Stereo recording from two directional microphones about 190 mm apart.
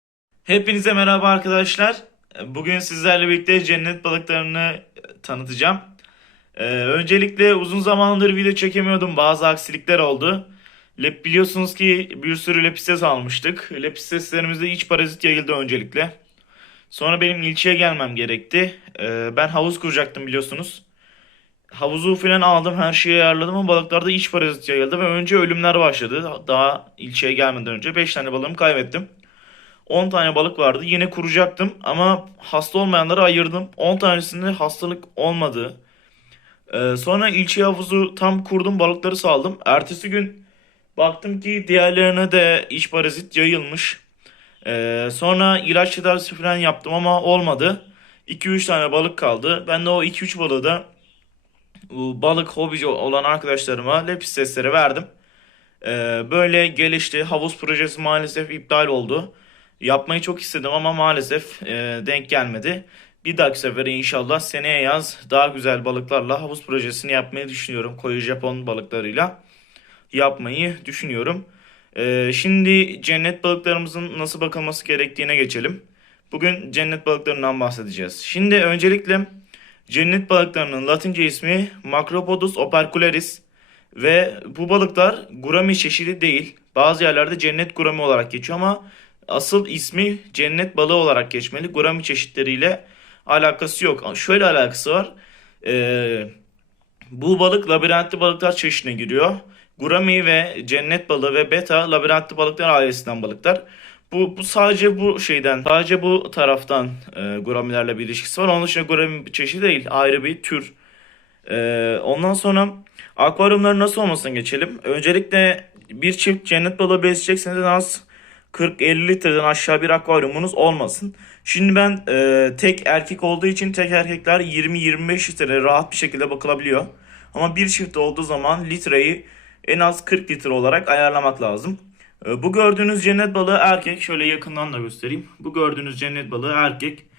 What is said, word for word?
Hepinize merhaba arkadaşlar. Bugün sizlerle birlikte cennet balıklarını tanıtacağım. Ee, öncelikle uzun zamandır video çekemiyordum. Bazı aksilikler oldu. Lep, biliyorsunuz ki bir sürü lepistes almıştık. Lepisteslerimizde iç parazit yayıldı öncelikle. Sonra benim ilçeye gelmem gerekti. Ee, ben havuz kuracaktım biliyorsunuz. Havuzu falan aldım, her şeyi ayarladım ama balıklarda iç parazit yayıldı ve önce ölümler başladı. Daha ilçeye gelmeden önce beş tane balığımı kaybettim. on tane balık vardı. Yine kuracaktım ama hasta olmayanları ayırdım. on tanesinde hastalık olmadı. Ee, sonra ilçe havuzu tam kurdum, balıkları saldım. Ertesi gün baktım ki diğerlerine de iç parazit yayılmış. Ee, sonra ilaç tedavisi falan yaptım ama olmadı. iki üç tane balık kaldı. Ben de o iki üç balığı da balık hobici olan arkadaşlarıma lepisteslere verdim. Ee, böyle gelişti. Havuz projesi maalesef iptal oldu. Yapmayı çok istedim ama maalesef e, denk gelmedi. Bir dahaki sefere inşallah seneye yaz daha güzel balıklarla havuz projesini yapmayı düşünüyorum. Koyu Japon balıklarıyla yapmayı düşünüyorum. E, şimdi cennet balıklarımızın nasıl bakılması gerektiğine geçelim. Bugün cennet balıklarından bahsedeceğiz. Şimdi öncelikle cennet balıklarının Latince ismi Macropodus opercularis ve bu balıklar gurami çeşidi değil. Bazı yerlerde cennet gurami olarak geçiyor ama asıl ismi cennet balığı olarak geçmeli. Gurami çeşitleriyle alakası yok. Şöyle alakası var. Ee, bu balık labirentli balıklar çeşidine giriyor. Gurami ve cennet balığı ve beta labirentli balıklar ailesinden balıklar. Bu, bu sadece bu şeyden, sadece bu taraftan e, guramilerle bir ilişkisi var. Onun dışında gurami çeşidi değil, ayrı bir tür. E, ondan sonra akvaryumların nasıl olmasına geçelim. Öncelikle bir çift cennet balığı besleyecekseniz en az kırk elli litreden aşağı bir akvaryumunuz olmasın. Şimdi ben e, tek erkek olduğu için tek erkekler yirmi yirmi beş litre rahat bir şekilde bakılabiliyor. Ama bir çift olduğu zaman litreyi en az kırk litre olarak ayarlamak lazım. E, bu gördüğünüz cennet balığı erkek. Şöyle yakından da göstereyim. Bu gördüğünüz cennet balığı erkek.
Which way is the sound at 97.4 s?
5° left (ahead or behind).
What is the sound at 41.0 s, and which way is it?
Speech, 35° left (ahead or behind).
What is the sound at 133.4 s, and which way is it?
Speech, 10° left (ahead or behind).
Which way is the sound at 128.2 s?
20° left (ahead or behind).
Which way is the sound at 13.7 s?
25° left (ahead or behind).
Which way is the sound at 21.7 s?
10° left (ahead or behind).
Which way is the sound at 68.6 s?
5° left (ahead or behind).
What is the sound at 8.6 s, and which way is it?
Speech, 20° left (ahead or behind).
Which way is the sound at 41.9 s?
15° left (ahead or behind).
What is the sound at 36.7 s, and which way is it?
A man's voice, 10° left (ahead or behind).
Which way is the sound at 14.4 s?
10° left (ahead or behind).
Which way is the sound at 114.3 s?
5° left (ahead or behind).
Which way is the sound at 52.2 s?
10° left (ahead or behind).